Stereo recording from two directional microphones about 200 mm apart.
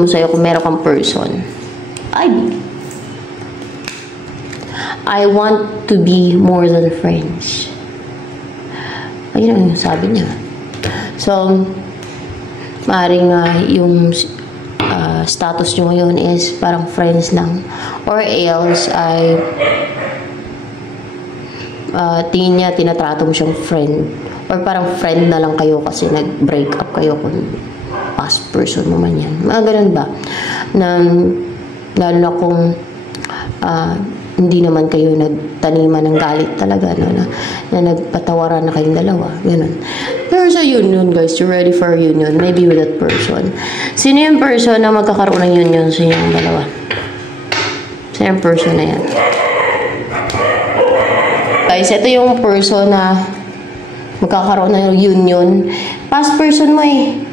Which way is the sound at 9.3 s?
10° left (ahead or behind).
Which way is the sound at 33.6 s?
15° left (ahead or behind).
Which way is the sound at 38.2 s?
15° left (ahead or behind).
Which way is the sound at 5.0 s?
10° left (ahead or behind).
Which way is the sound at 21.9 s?
20° left (ahead or behind).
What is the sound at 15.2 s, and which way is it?
A woman's voice, 30° left (ahead or behind).